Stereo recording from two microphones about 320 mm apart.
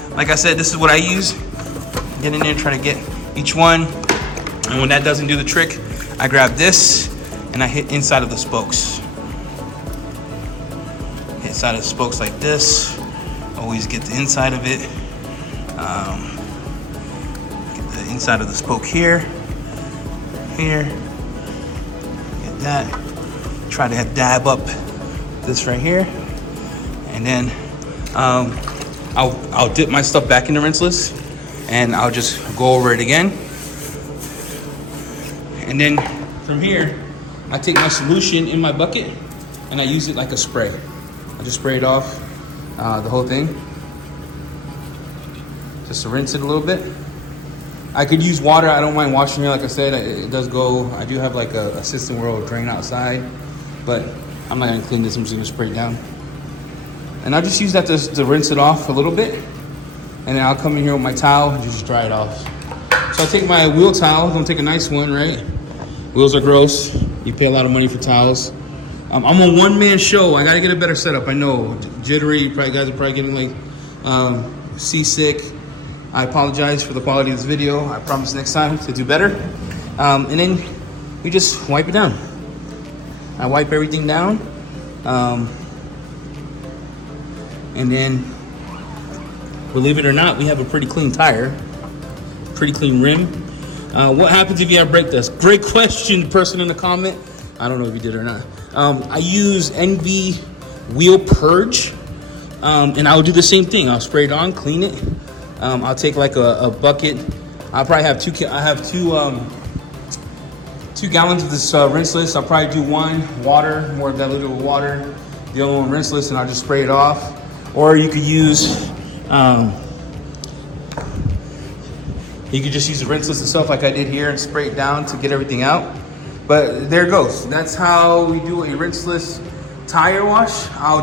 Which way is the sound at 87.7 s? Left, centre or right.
Centre.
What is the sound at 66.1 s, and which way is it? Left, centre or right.
A man's voice, centre.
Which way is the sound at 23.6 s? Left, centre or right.
Centre.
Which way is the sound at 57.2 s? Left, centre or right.
Centre.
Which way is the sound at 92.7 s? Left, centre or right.
Centre.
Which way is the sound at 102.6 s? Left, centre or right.
Centre.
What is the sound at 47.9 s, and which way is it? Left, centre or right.
A man's voice, centre.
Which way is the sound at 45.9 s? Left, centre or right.
Centre.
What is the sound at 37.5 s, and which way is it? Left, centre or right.
A man's voice, centre.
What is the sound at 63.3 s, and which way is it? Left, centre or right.
A man's voice, centre.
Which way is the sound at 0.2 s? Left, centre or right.
Centre.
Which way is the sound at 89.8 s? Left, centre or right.
Centre.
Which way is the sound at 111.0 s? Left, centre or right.
Centre.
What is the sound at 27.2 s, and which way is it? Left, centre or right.
A man's voice, centre.